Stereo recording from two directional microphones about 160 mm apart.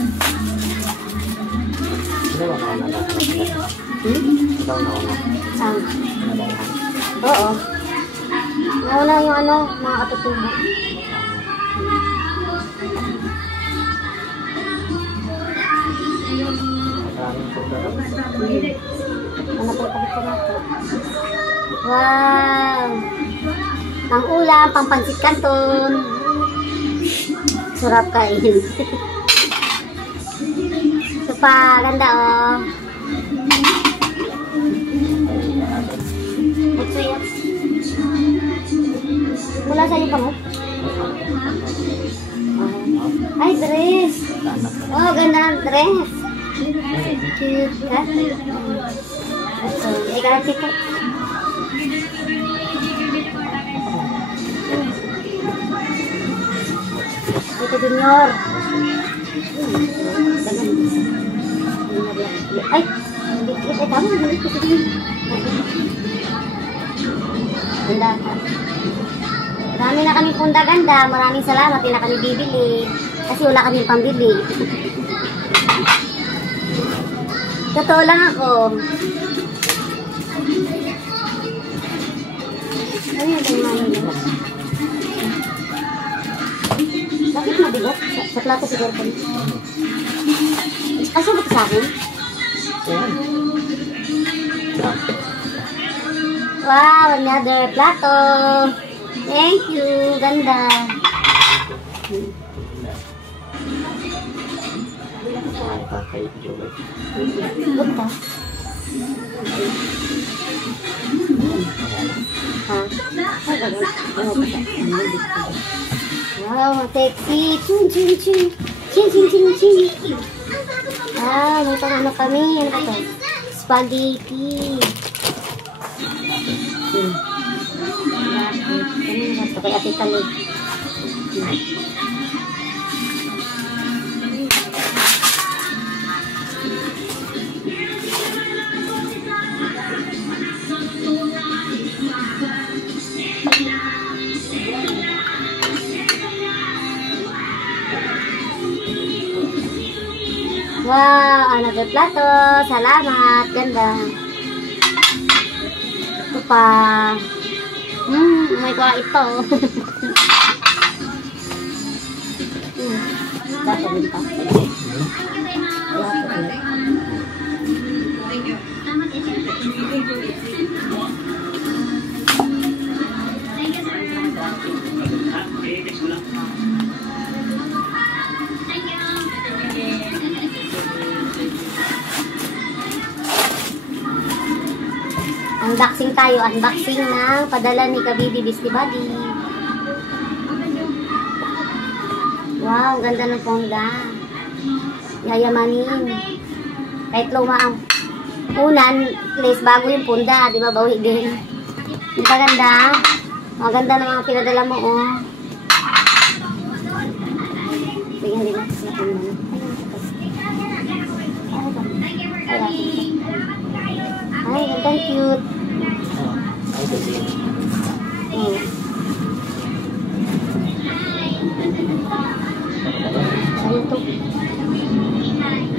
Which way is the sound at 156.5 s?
20° left (ahead or behind).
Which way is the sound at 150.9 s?
20° left (ahead or behind).